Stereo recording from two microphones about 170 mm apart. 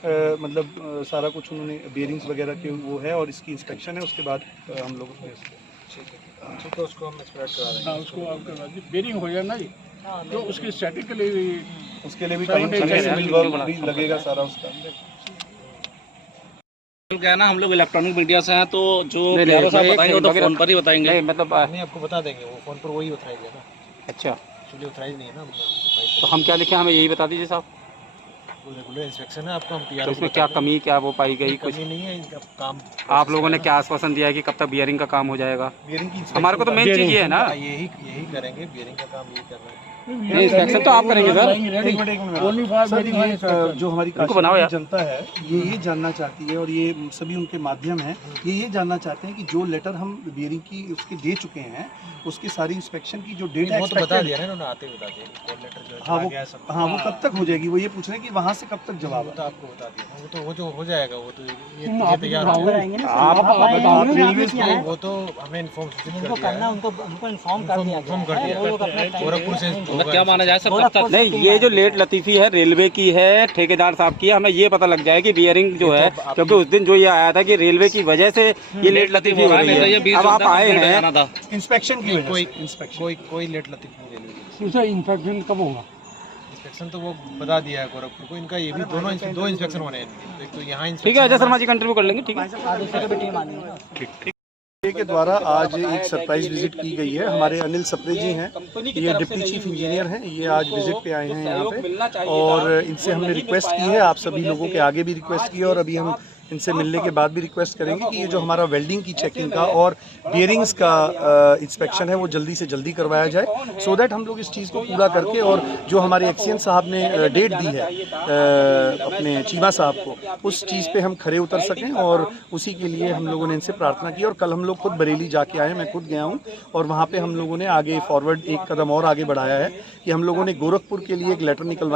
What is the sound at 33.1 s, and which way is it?
A man's voice, 15° right (ahead or behind).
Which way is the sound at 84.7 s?
55° right (ahead or behind).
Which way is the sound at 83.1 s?
Centre (ahead or behind).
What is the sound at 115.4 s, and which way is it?
Speech, 10° left (ahead or behind).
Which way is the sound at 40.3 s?
25° right (ahead or behind).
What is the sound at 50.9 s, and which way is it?
Speech, 55° right (ahead or behind).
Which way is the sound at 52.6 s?
25° right (ahead or behind).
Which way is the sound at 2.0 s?
5° right (ahead or behind).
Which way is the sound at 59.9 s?
55° right (ahead or behind).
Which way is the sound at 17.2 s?
90° left.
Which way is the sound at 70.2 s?
90° left.